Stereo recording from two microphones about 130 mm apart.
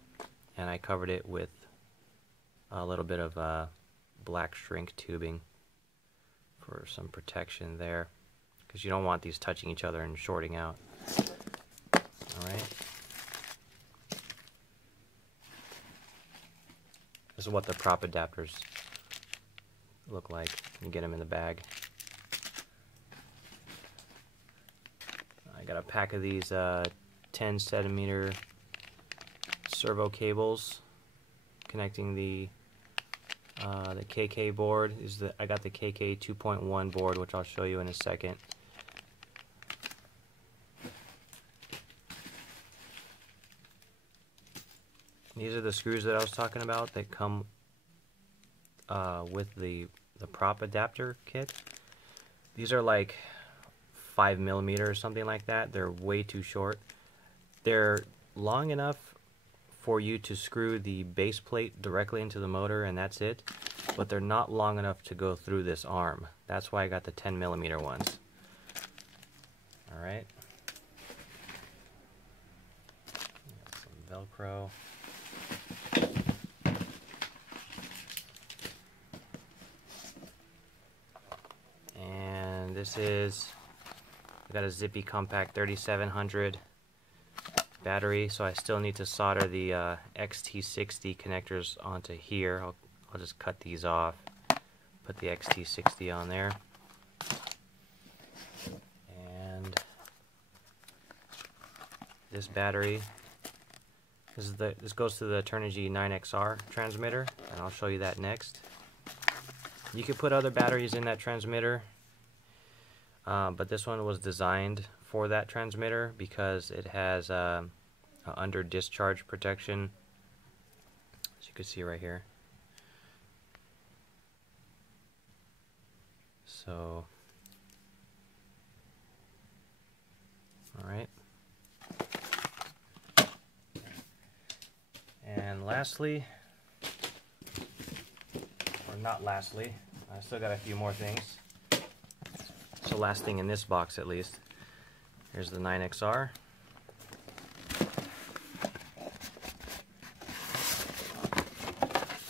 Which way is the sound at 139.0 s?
15° left (ahead or behind).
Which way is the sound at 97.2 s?
40° right (ahead or behind).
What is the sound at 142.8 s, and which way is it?
Speech, 15° right (ahead or behind).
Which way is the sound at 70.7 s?
25° right (ahead or behind).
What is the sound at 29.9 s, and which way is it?
Speech, 40° right (ahead or behind).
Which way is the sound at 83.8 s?
35° left (ahead or behind).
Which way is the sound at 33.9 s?
40° right (ahead or behind).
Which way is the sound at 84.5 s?
15° right (ahead or behind).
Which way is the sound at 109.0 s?
15° left (ahead or behind).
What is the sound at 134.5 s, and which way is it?
Typing, 55° left (ahead or behind).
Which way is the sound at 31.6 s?
25° right (ahead or behind).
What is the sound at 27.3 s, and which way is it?
Speech, 50° right (ahead or behind).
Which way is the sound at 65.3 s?
15° right (ahead or behind).